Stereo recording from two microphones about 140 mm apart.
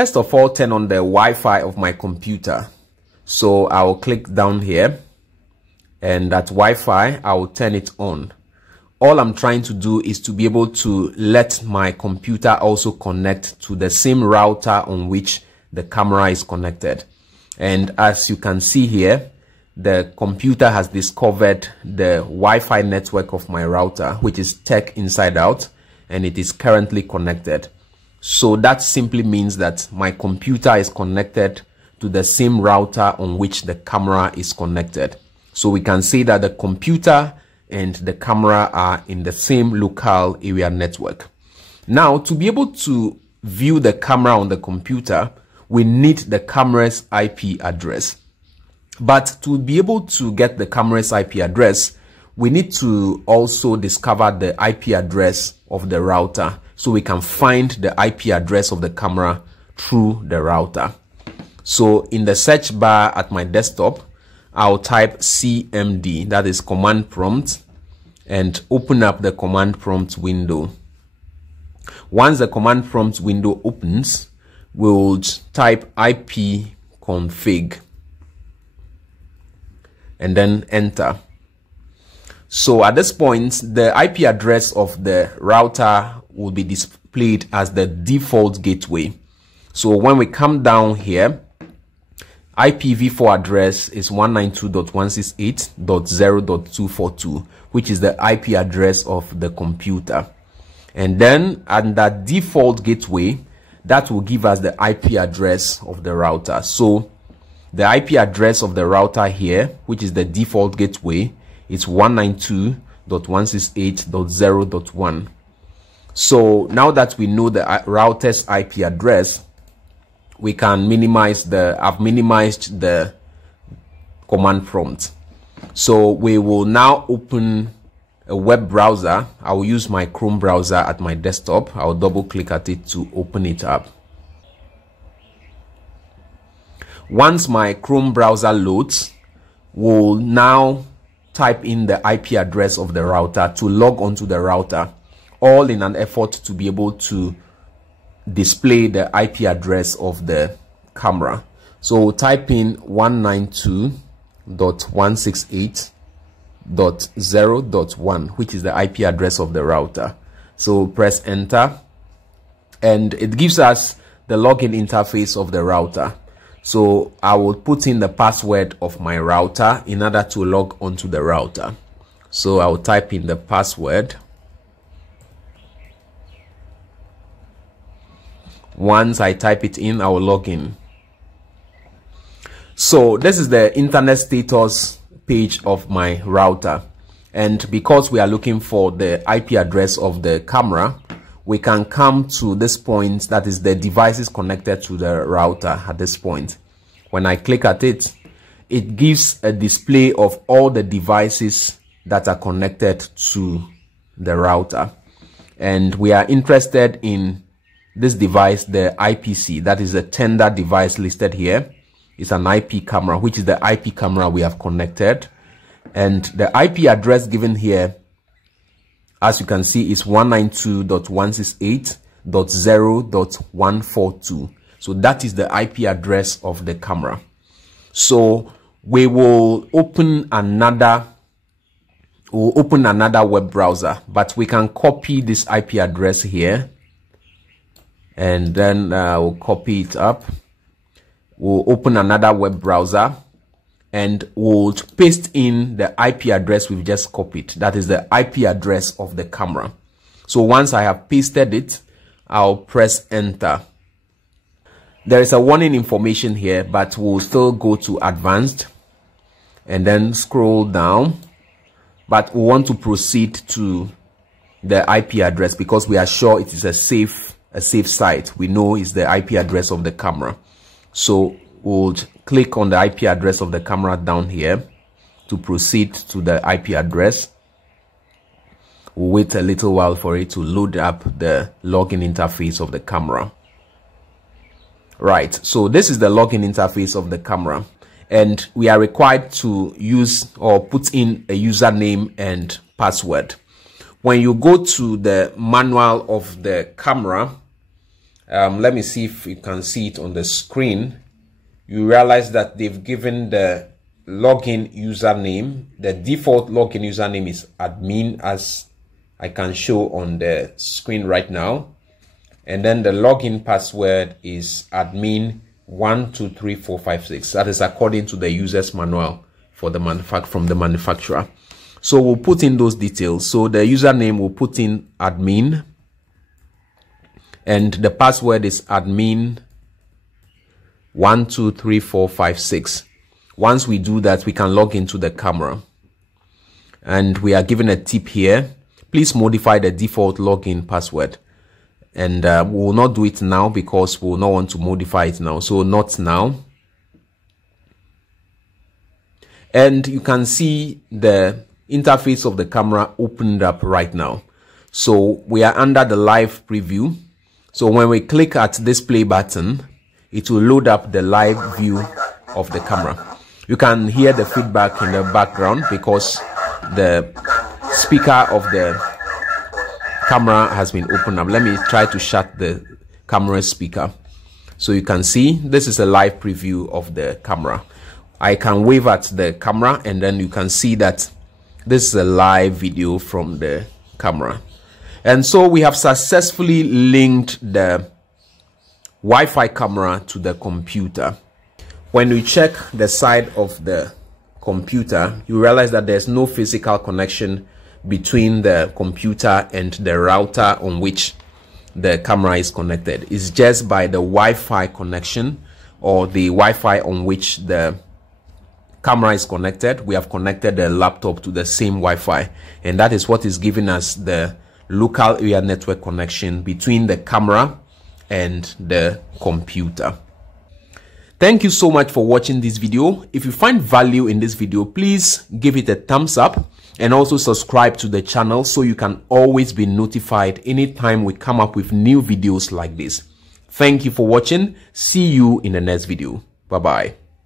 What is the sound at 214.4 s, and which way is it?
Speech, 20° right (ahead or behind).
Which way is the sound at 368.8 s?
20° left (ahead or behind).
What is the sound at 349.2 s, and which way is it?
Speech, centre (ahead or behind).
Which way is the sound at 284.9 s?
15° right (ahead or behind).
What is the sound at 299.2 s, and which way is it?
A man's voice, centre (ahead or behind).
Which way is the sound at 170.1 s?
Centre (ahead or behind).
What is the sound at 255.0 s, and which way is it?
Speech, 15° right (ahead or behind).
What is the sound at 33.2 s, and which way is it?
Speech, centre (ahead or behind).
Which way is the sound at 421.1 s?
5° right (ahead or behind).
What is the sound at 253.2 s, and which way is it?
Speech, centre (ahead or behind).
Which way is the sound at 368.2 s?
10° left (ahead or behind).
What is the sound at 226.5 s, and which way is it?
Speech, 10° right (ahead or behind).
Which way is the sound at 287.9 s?
5° right (ahead or behind).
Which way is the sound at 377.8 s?
10° right (ahead or behind).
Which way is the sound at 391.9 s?
10° right (ahead or behind).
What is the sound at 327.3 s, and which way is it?
Speech, centre (ahead or behind).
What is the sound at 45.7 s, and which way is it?
Speech, 20° right (ahead or behind).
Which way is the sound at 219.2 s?
15° right (ahead or behind).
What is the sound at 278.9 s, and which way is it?
Speech, 10° right (ahead or behind).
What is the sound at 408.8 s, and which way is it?
Speech, 10° right (ahead or behind).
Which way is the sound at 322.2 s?
Centre (ahead or behind).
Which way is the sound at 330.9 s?
5° left (ahead or behind).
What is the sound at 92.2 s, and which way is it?
Speech, 5° right (ahead or behind).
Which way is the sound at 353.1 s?
5° right (ahead or behind).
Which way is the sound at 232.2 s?
15° right (ahead or behind).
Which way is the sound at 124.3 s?
10° right (ahead or behind).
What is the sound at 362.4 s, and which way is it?
A man's voice, 5° left (ahead or behind).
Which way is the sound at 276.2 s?
10° right (ahead or behind).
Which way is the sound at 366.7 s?
5° left (ahead or behind).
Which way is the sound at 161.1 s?
10° right (ahead or behind).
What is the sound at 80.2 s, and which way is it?
A man's voice, 5° right (ahead or behind).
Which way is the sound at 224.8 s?
Centre (ahead or behind).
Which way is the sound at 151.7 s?
30° right (ahead or behind).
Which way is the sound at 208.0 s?
10° right (ahead or behind).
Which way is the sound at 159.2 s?
20° right (ahead or behind).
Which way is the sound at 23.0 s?
20° right (ahead or behind).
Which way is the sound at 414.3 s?
Centre (ahead or behind).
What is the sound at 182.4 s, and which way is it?
Speech, centre (ahead or behind).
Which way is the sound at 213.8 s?
35° right (ahead or behind).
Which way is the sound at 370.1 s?
5° left (ahead or behind).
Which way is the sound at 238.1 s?
15° right (ahead or behind).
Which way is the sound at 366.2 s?
20° left (ahead or behind).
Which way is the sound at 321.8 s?
5° right (ahead or behind).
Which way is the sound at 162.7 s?
Centre (ahead or behind).